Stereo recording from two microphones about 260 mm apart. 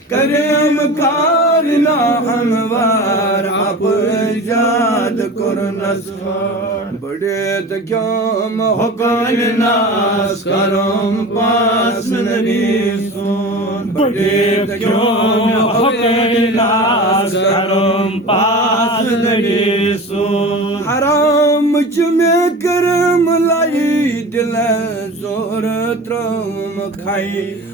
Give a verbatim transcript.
کریم کارنا ہموار آپ ایجاد کرنسوار بڑے تکیوم حقان ناس کرم پاس نبیسون بڑے تکیوم حقان ناس کرم پاس نبیسون حرام چمے کرم لائی دل زور ترم کھائی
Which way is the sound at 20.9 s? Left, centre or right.
Centre.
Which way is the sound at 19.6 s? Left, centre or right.
Left.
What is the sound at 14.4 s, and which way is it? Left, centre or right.
Mantra, left.